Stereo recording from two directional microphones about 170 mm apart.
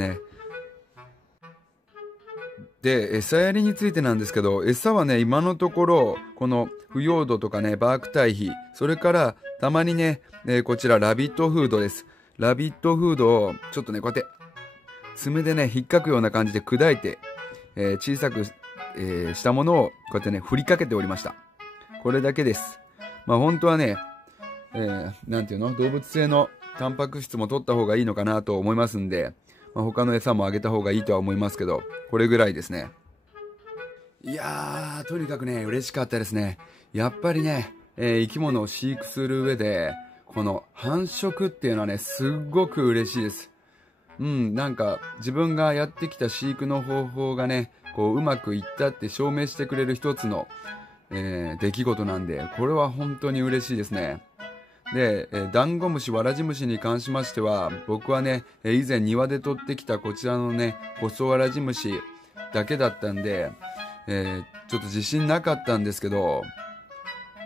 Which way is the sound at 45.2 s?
5° right (ahead or behind).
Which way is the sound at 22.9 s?
10° left (ahead or behind).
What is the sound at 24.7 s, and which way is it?
Speech, 30° right (ahead or behind).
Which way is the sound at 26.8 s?
Centre (ahead or behind).